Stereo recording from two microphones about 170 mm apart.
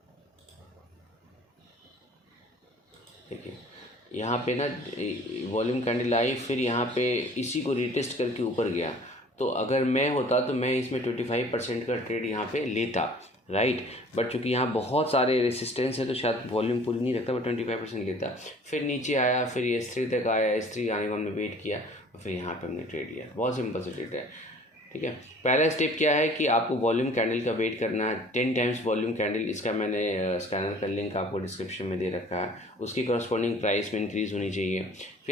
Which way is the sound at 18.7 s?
45° left (ahead or behind).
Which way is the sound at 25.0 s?
45° left (ahead or behind).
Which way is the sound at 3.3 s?
40° left (ahead or behind).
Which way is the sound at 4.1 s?
45° left (ahead or behind).